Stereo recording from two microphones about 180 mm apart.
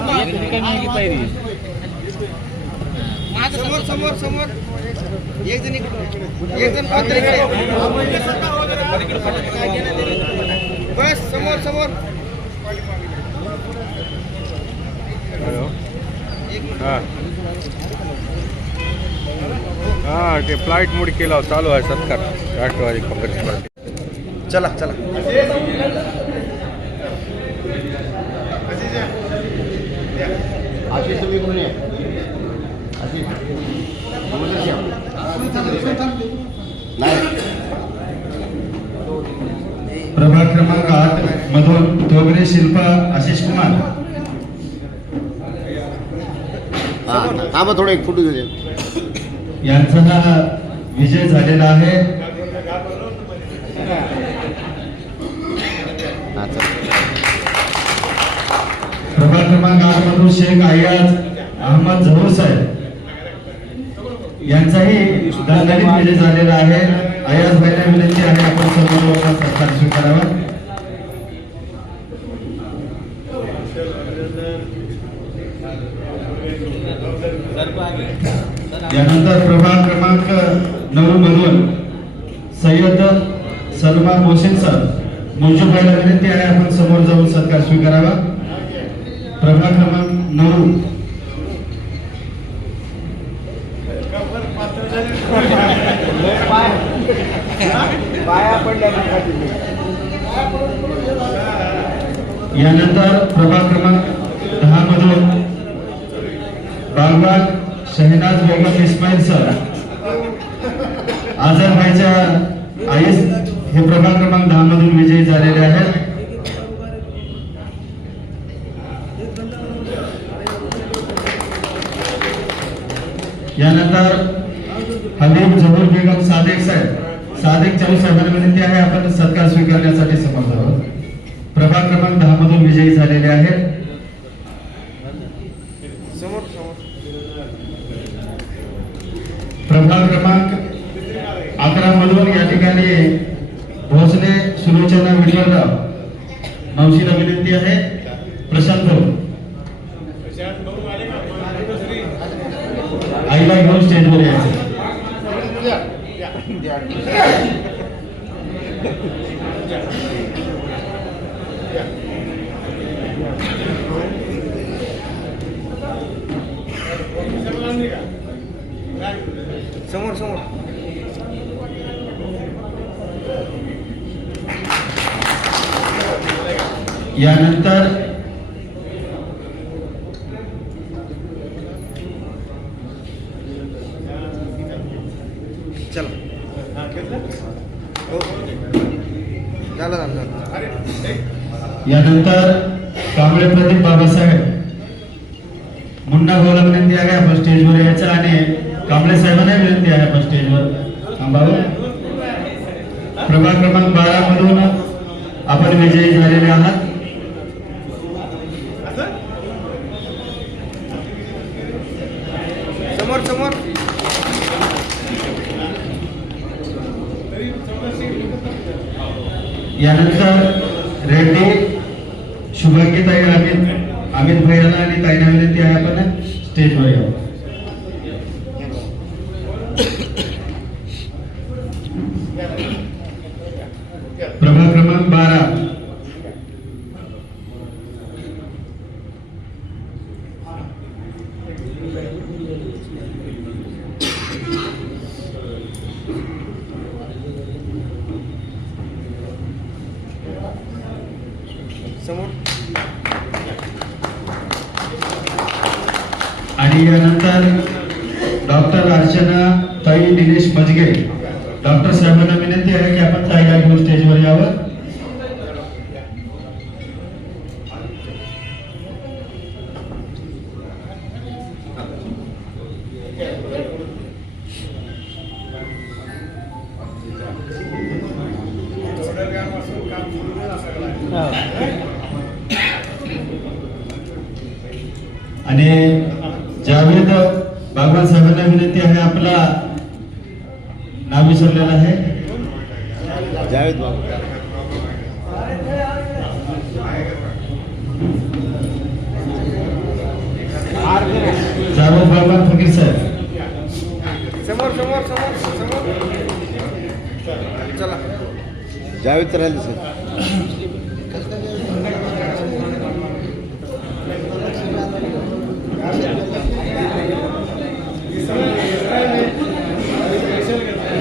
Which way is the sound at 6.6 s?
70° right (ahead or behind).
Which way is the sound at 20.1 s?
10° left (ahead or behind).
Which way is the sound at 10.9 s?
70° right (ahead or behind).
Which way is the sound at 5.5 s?
50° right (ahead or behind).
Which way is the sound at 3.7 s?
50° right (ahead or behind).